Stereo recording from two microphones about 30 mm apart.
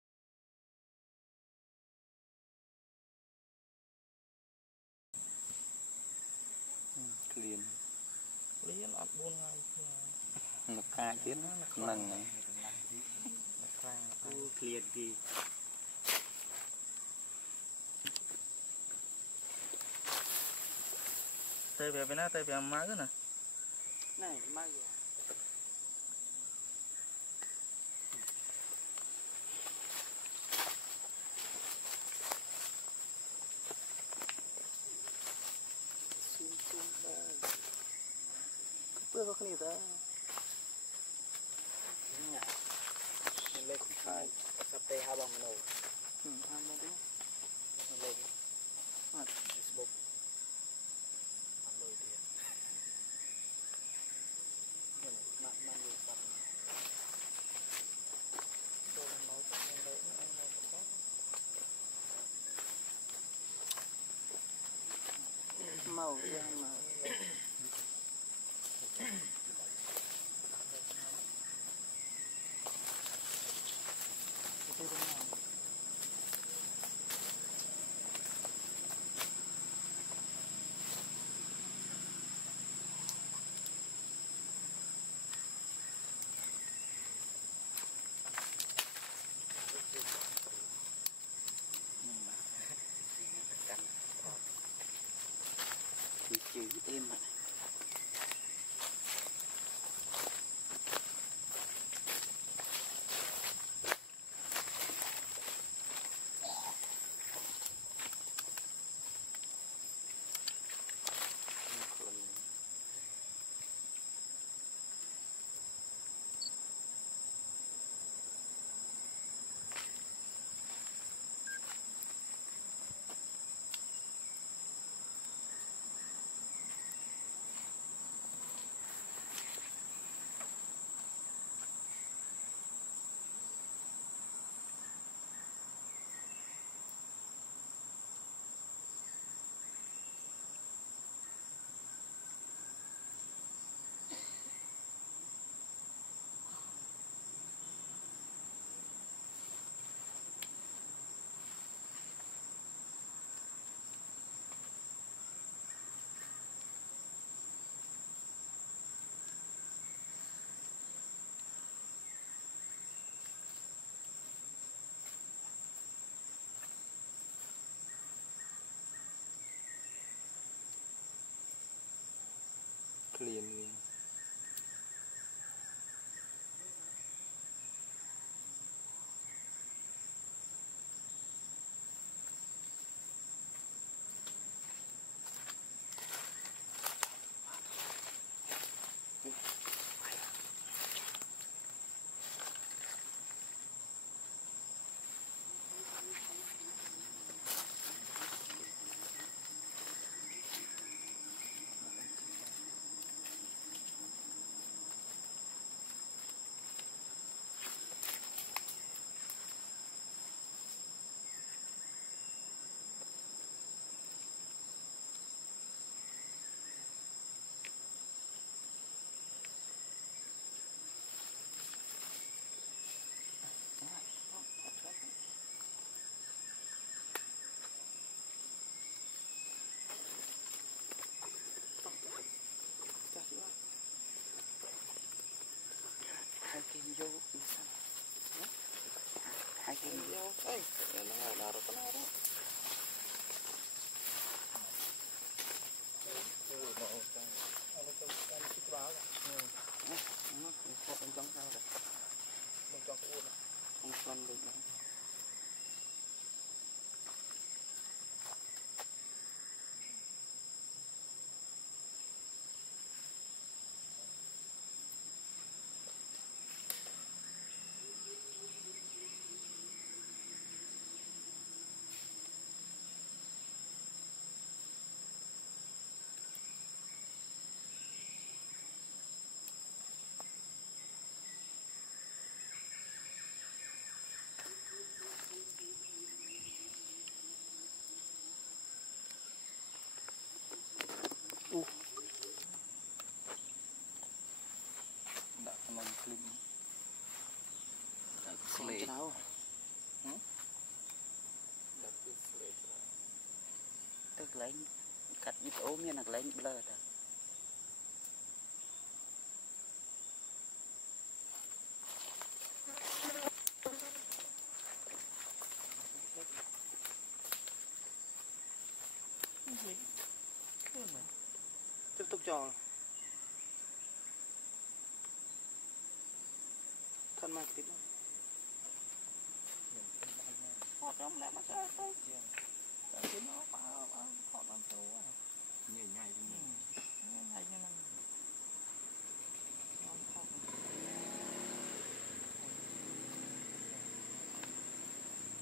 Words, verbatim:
clean clean ở buôn ngay nó cài chứ nó nâng này clean gì tay về bên nào tay về má cái nè này má gì bữa có cái gì đó nhà mình lên cũng khai sắp tới hai bằng nồi ừ hai bằng đấy mình lên à Facebook ăn nồi tiền mình bạn mang nhiều tập tôi nói cho anh đấy anh nói có màu ra mà chữ tên mà clean Hai kim vô hai kim vô đây nó nào rồi cái nào đó ui mà ông ta ông ta ông ta chích báo rồi nó nó không trong sao rồi không trong cái uốn không phân được nữa Slate. Tahu? Hmm? Tapi slate. Tức lấy cắt ít ốm như là lấy blur ta. Tiếp tục cho. Thân mạch tiếp. Họ trong lại mà sao thôi. Tại vì nó bảo họ làm số à. Nhảy nhảy thì nhảy. Nhảy nhảy như này. Nó không.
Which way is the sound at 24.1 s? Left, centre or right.
Right.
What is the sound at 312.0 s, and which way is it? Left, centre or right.
Walk, left.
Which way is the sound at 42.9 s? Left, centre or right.
Centre.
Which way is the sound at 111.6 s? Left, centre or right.
Centre.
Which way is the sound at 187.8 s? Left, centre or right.
Left.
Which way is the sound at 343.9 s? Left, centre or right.
Right.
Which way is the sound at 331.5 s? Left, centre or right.
Right.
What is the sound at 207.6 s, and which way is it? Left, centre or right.
Walk, left.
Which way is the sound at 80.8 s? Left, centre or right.
Centre.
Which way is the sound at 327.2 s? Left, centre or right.
Right.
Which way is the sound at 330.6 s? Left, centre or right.
Right.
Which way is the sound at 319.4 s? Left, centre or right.
Right.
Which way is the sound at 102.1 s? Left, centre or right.
Left.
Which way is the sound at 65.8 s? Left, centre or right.
Centre.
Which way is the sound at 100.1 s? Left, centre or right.
Centre.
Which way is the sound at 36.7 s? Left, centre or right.
Centre.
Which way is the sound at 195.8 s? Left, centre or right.
Right.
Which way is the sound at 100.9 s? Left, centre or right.
Left.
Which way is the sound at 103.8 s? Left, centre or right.
Left.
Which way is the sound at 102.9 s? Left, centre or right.
Left.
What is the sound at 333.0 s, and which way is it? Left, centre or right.
Chicken, right.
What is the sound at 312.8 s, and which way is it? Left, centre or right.
Insect, centre.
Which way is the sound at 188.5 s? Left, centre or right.
Left.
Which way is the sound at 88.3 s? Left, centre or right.
Centre.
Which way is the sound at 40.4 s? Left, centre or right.
Right.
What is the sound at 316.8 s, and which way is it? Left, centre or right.
Walk, right.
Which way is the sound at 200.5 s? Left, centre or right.
Left.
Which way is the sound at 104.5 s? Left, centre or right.
Centre.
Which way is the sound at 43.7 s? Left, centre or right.
Right.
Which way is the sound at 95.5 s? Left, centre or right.
Left.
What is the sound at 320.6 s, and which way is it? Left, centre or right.
Insect, right.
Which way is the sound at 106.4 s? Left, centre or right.
Right.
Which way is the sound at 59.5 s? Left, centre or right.
Right.